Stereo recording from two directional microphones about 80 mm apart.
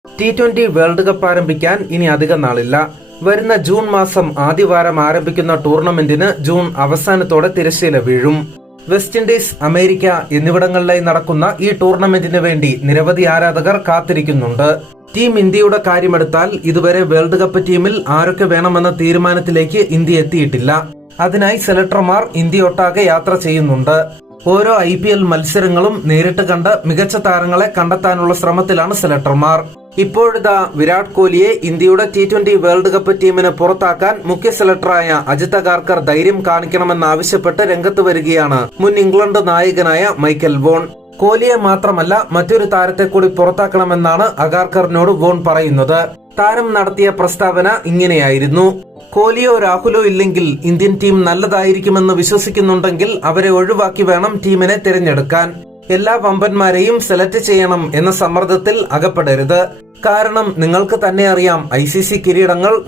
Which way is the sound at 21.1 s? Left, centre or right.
Right.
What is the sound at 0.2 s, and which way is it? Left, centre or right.
Speech, centre.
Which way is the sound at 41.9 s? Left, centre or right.
Right.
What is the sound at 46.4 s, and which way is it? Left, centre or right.
Speech, right.